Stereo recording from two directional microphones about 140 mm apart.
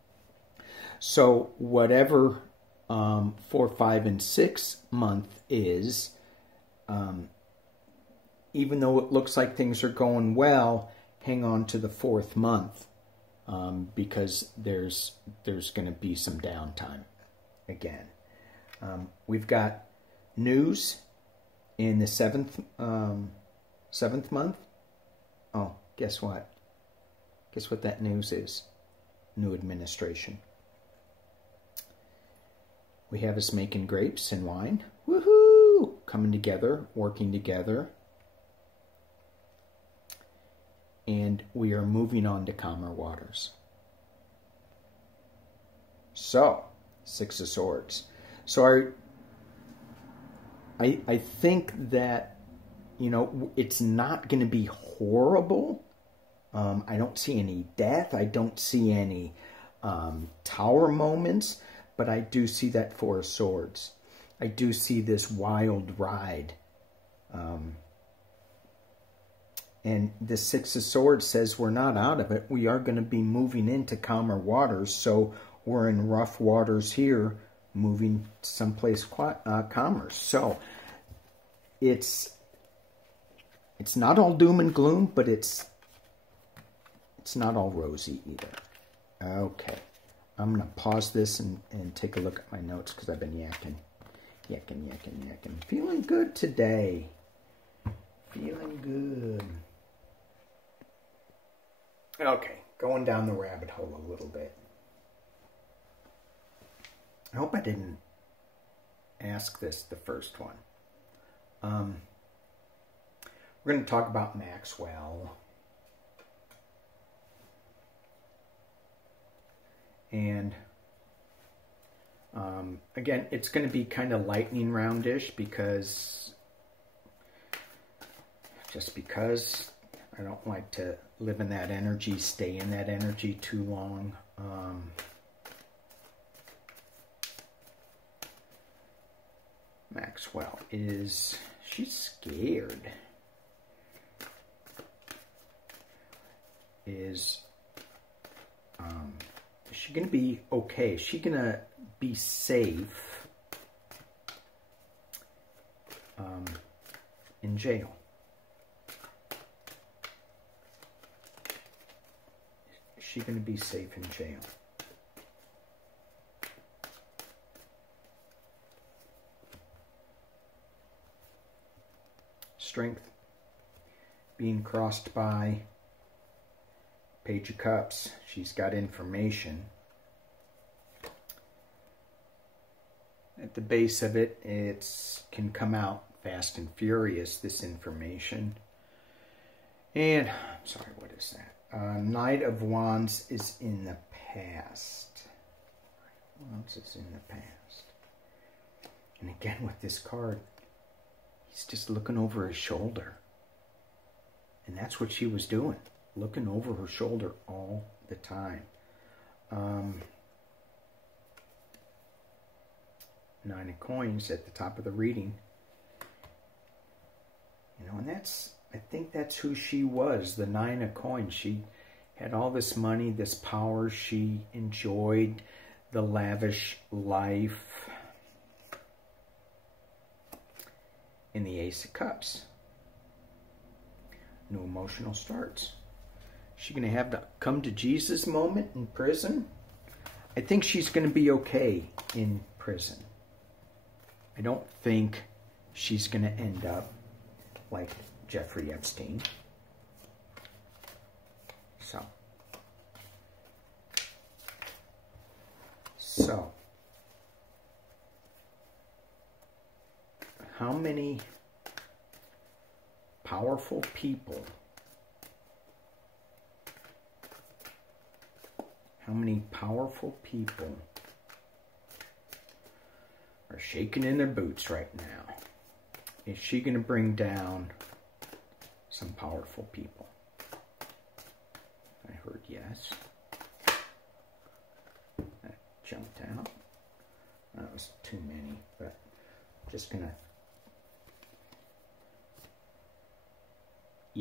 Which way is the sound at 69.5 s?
30° left (ahead or behind).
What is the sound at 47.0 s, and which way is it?
Speech, 30° left (ahead or behind).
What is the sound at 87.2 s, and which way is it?
Speech, 30° left (ahead or behind).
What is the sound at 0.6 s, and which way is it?
Speech, 30° left (ahead or behind).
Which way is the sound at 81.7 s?
30° left (ahead or behind).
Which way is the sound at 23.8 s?
30° left (ahead or behind).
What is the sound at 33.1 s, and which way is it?
Speech, 30° left (ahead or behind).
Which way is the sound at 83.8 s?
35° left (ahead or behind).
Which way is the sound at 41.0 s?
35° left (ahead or behind).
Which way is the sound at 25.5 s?
30° left (ahead or behind).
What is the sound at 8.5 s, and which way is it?
Speech, 25° left (ahead or behind).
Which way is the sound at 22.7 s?
30° left (ahead or behind).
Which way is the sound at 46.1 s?
30° left (ahead or behind).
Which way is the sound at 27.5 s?
30° left (ahead or behind).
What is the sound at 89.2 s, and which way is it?
Speech, 30° left (ahead or behind).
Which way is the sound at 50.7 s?
35° left (ahead or behind).